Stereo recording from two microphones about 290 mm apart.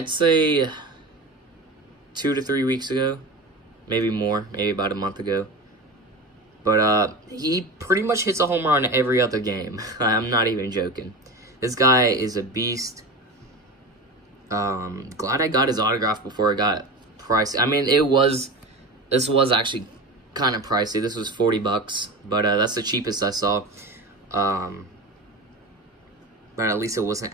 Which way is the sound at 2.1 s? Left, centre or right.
Centre.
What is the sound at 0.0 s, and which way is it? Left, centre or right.
Speech, centre.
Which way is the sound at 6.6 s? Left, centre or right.
Centre.